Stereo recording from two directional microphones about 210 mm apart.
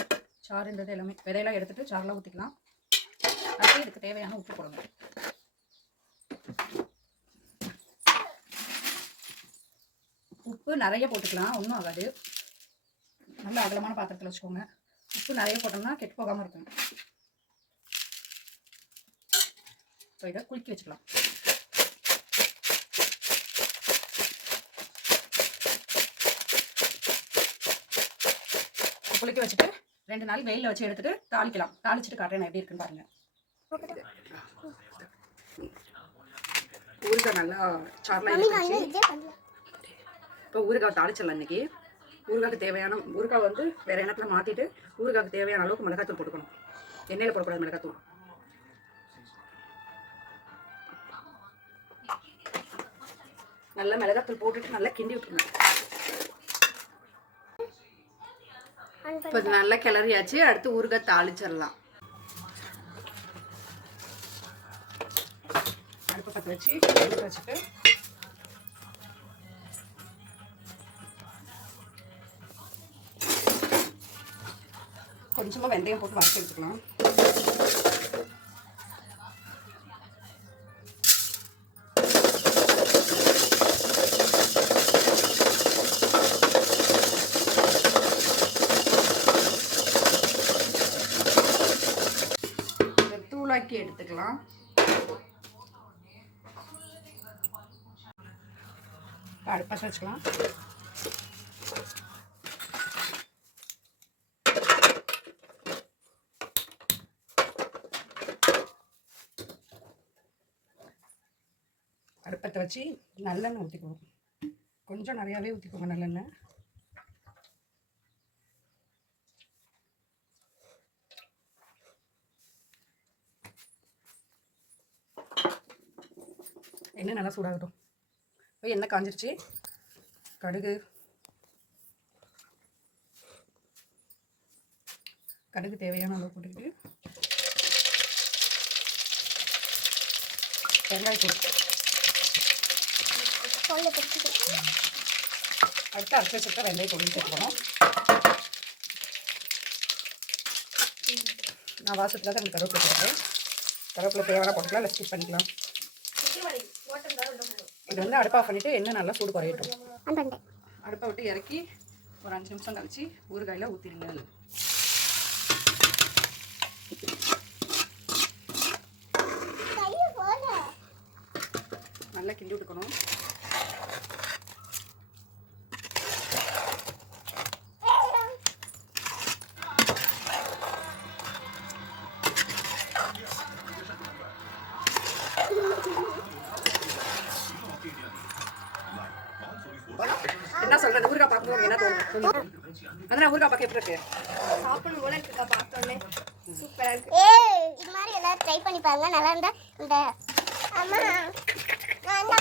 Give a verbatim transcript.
சாறு இருந்தது எல்லாமே விதையெல்லாம் எடுத்துகிட்டு சாரெலாம் ஊற்றிக்கலாம். அடுத்து இதுக்கு தேவையான உப்பு போடணும். உப்பு நிறைய போட்டுக்கலாம், ஒன்றும் ஆகாது. நல்ல அகலமான பாத்திரத்தில் வச்சுக்கோங்க. உப்பு நிறைய போட்டோம்னா கெட்டு போகாமல் இருக்கும். இப்போ இதை குலுக்கி வச்சுக்கலாம். குலுக்கி வச்சுட்டு ரெண்டு நாள் வெயிலில் வச்சு எடுத்துகிட்டு தாளிக்கலாம். தாளிச்சுட்டு காட்டுறேன் எப்படி இருக்குன்னு பாருங்கள். ஊறுகாய் நல்லா சாரெலாம் எடுத்துச்சு. இப்போ ஊறுகாய் தாளிச்சிடலாம். இன்றைக்கி ஊறுகாய்க்கு தேவையான ஊறுகாய் வந்து வேறு எண்ணத்தில் மாற்றிட்டு ஊறுகாய்க்கு தேவையான அளவுக்கு மிளகாத்தூள் போட்டுக்கணும். எண்ணெயில் போடக்கூடாது மிளகாத்தூள். நல்லா மிளகாத்தூள் போட்டுட்டு நல்லா கிண்டி விட்டுருணும். இப்போ இது நல்லா கிளறியாச்சு. அடுத்து ஊறுகாய் தாளிச்சிடலாம். அடுப்பு பற்ற வச்சு வச்சுட்டு கொஞ்சமாக வெந்தயம் போட்டு வறுத்து எடுத்துக்கலாம். தூளாக்கி எடுத்துக்கலாம். அடுப்பை வச்சுக்கலாம். அடுப்பத்தை வச்சு நல்லெண்ணெய் ஊற்றிக்குவோம். கொஞ்சம் நிறையாவே ஊற்றிக்கோங்க நல்லெண்ணெய். எண்ணெய் நல்லா சூடாகட்டும். இப்போ எண்ணெய் காஞ்சிருச்சு. கடுகு கடுகு தேவையான அளவு போட்டுக்கிட்டு வெங்காயத்தூள் அடுத்து அரைச்சி வச்சுருக்க வெங்காயம் பொடி சேர்த்துக்கணும். நான் வாசத்துக்காக அந்த கருவேப்பிலை போடுறேன். கருவேப்பிலை தேவையான போட்டுக்கலாம், இல்லை ஸ்கிப் பண்ணிக்கலாம். இது வந்து அடுப்பு ஆஃப் பண்ணிவிட்டு எண்ணெய் நல்லா சூடு குறையட்டும். அடுப்பை விட்டு இறக்கி ஒரு அஞ்சு நிமிஷம் கழிச்சு ஊறுகாயில் ஊற்றிடுங்க. நல்லா கிண்டி விட்டுக்கணும். என்ன சொல்றது, ஊறுகாய் பார்க்கும்போது என்ன தோணும்? அதான் ஊறுகாய் பார்க்க எப்படி இருக்கு? சாப்பிடணும் போல இருக்குக்கா, பார்த்தோன்னே சூப்பரா இருக்கு. ஏய், இது மாதிரி எல்லாரும் ட்ரை பண்ணி பாருங்க. நல்லா இருந்தா இந்த அம்மா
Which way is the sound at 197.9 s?
10° right (ahead or behind).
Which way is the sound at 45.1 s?
60° right (ahead or behind).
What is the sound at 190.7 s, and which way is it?
Chatter, 45° left (ahead or behind).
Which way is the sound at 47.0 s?
55° right (ahead or behind).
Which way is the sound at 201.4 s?
45° left (ahead or behind).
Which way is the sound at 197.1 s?
5° right (ahead or behind).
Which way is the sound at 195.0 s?
40° right (ahead or behind).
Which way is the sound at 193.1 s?
50° left (ahead or behind).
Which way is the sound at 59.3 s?
60° right (ahead or behind).